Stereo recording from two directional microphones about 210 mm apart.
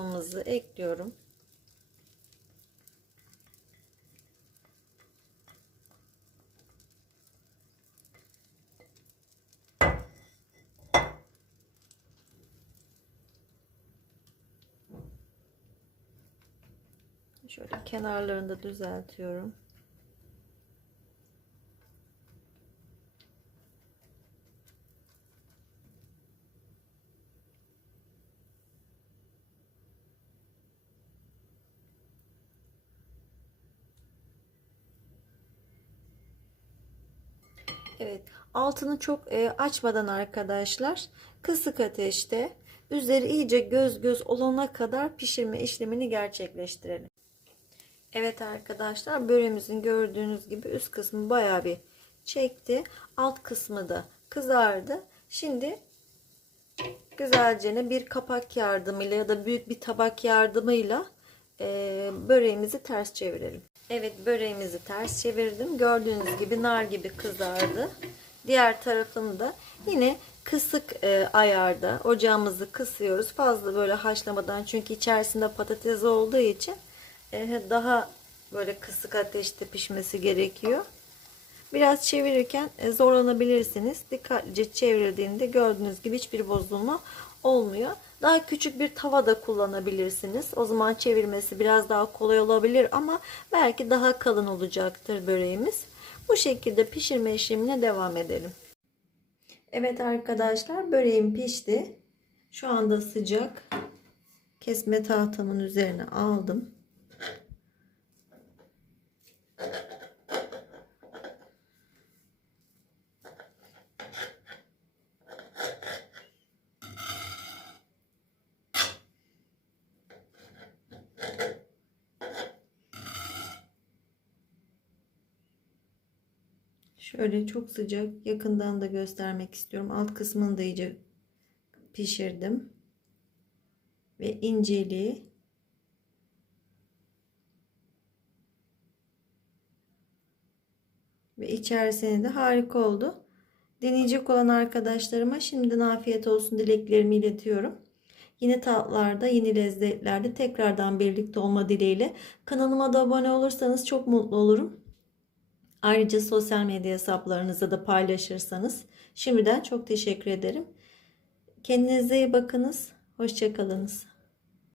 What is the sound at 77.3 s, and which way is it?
Speech, 5° left (ahead or behind).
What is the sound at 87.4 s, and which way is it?
Speech, 25° left (ahead or behind).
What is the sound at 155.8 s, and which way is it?
A woman's voice, 35° left (ahead or behind).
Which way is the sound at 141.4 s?
35° left (ahead or behind).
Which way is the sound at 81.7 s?
35° left (ahead or behind).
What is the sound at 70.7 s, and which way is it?
Speech, 20° left (ahead or behind).